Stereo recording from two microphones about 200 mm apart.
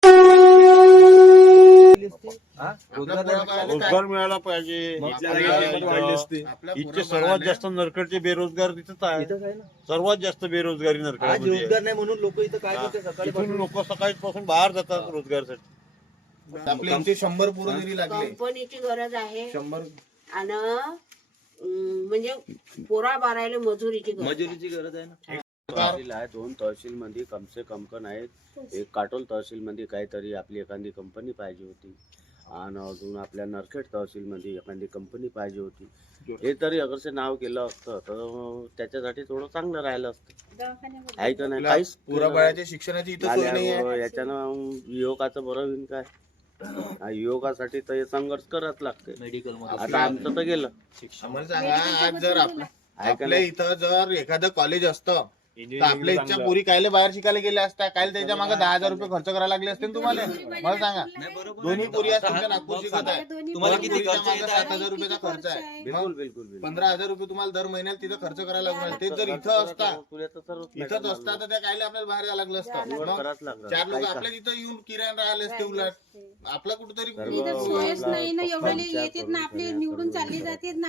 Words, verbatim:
रोजगार मिळाला पाहिजे. इथे सर्वात जास्त नरकडचे बेरोजगार तिथंच आहे. सर्वात जास्त बेरोजगारी नरकड. रोजगार नाही म्हणून लोक इथं काय करतात, सकाळी लोक सकाळपासून बाहेर जातात रोजगारसाठी. आपले आमचे शंभर पोरं जरी लागले, कंपनीची गरज आहे शंभर, आणि म्हणजे पोरा बारायला मजुरीची मजुरीची गरज आहे ना. तहसील आहे, दोन तहसील मध्ये कम से कम कन आहेत. एक काटोल तहसील मध्ये काहीतरी आपली एखादी कंपनी पाहिजे होती, आणि अजून आपल्या नरखेड तहसील मध्ये एखादी कंपनी पाहिजे होती. हे तरी अगरचे नाव केलं असतं तर त्याच्यासाठी थोडं चांगलं राहिलं असतं. आहे का नाही? काहीच पुराबाळ्याच्या शिक्षणाची याच्यानं युवकाचं बरं होईल काय? युवकासाठी तर हे संघर्ष करावंच लागते. मेडिकल आता आमचं तर गेलं शिक्षण. आज जर आपल्या इथं जर एखादं कॉलेज असतं तर आपल्या इच्छा पोरी कायले बाहेर शिकायला गेल्या असत्या, कायले त्याच्या मागे दहा हजार रुपये खर्च करायला लागले असते तुम्हाला? मला सांगा. दोन्ही पोरी आज तुमच्या नागपूर शिकत आहे, तुम्हाला किती खर्च आहे? सात हजार रुपयाचा खर्च आहे. बिलकुल बिलकुल पंधरा हजार रुपये तुम्हाला दर महिन्याला तिथं खर्च करायला लागणार. ते जर इथं असता इथंच असता तर त्या कायले आपल्याला बाहेर जायला लागलं असतं. चार लोक आपल्या इथं येऊन किराणा राहिले असते. उलट आपला कुठेतरी सोयच नाही ना, एवढे येतात ना आपले निवडून चालले जातात ना.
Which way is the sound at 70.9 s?
55° left (ahead or behind).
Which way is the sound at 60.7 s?
Centre (ahead or behind).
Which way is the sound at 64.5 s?
55° left (ahead or behind).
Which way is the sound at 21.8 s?
5° right (ahead or behind).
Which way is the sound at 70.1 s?
15° left (ahead or behind).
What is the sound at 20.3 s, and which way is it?
Speech, 5° right (ahead or behind).